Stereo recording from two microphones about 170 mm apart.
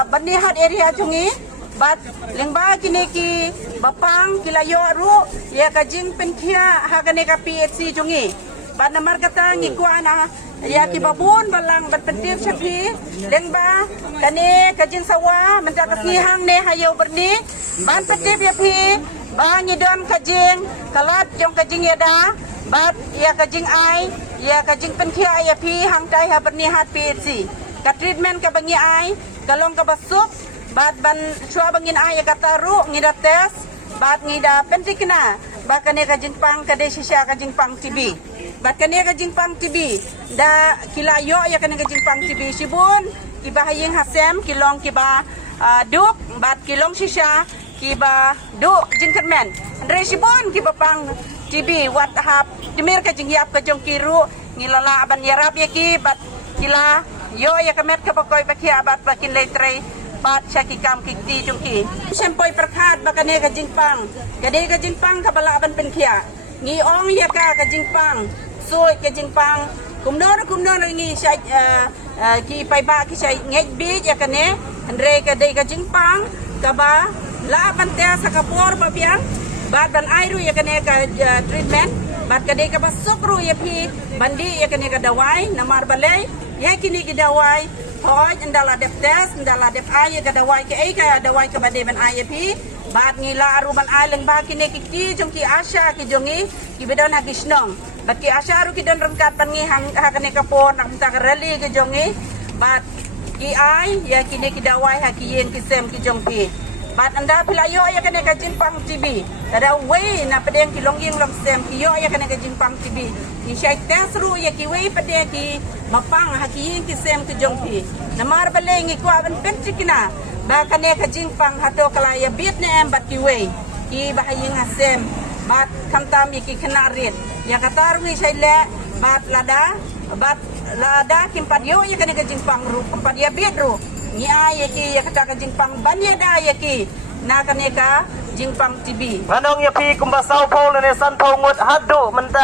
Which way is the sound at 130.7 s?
40° left (ahead or behind).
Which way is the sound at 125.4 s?
40° left (ahead or behind).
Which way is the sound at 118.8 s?
30° left (ahead or behind).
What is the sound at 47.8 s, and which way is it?
A woman's voice, 35° left (ahead or behind).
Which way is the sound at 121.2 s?
40° left (ahead or behind).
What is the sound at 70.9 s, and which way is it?
A woman's voice, 40° left (ahead or behind).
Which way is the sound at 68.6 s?
40° left (ahead or behind).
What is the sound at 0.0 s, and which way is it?
A woman's voice, 35° left (ahead or behind).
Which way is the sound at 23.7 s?
25° left (ahead or behind).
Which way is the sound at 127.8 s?
35° left (ahead or behind).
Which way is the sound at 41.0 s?
40° left (ahead or behind).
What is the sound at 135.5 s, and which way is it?
A woman's voice, 35° left (ahead or behind).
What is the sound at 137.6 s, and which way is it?
A woman's voice, 35° left (ahead or behind).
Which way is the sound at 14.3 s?
40° left (ahead or behind).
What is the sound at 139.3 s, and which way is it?
A man's voice, centre (ahead or behind).